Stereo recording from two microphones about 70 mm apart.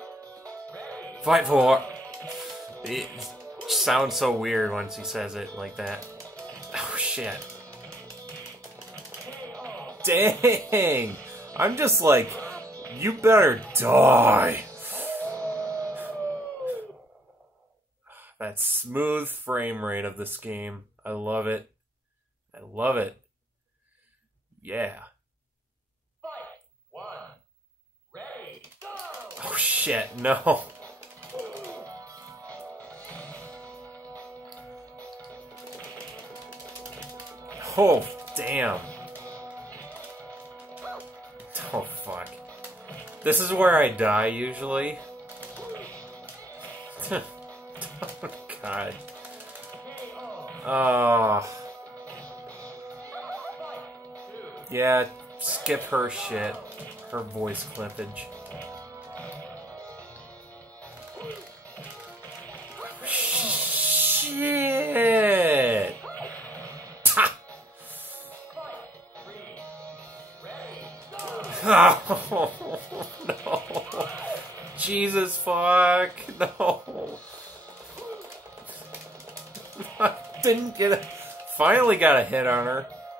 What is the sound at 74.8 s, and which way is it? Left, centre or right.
Speech, right.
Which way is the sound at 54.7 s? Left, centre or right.
Right.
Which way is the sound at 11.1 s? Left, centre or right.
Right.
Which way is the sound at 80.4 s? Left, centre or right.
Right.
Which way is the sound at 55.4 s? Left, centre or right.
Centre.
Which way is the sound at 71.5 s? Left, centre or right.
Centre.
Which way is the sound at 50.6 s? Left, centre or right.
Right.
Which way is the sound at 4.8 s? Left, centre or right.
Centre.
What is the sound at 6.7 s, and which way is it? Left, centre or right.
Music, centre.